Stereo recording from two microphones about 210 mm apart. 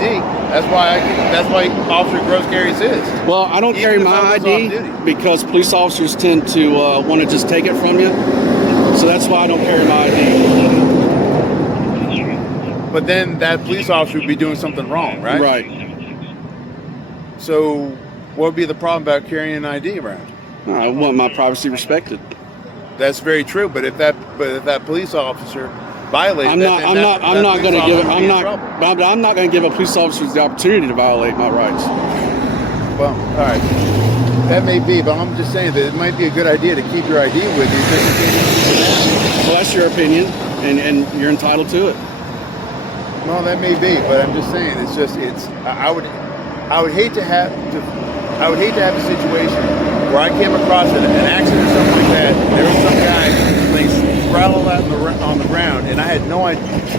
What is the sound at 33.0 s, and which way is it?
Speech, 5° left (ahead or behind).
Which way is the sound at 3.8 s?
50° right (ahead or behind).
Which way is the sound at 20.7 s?
40° right (ahead or behind).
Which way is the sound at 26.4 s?
40° right (ahead or behind).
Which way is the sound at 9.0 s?
40° right (ahead or behind).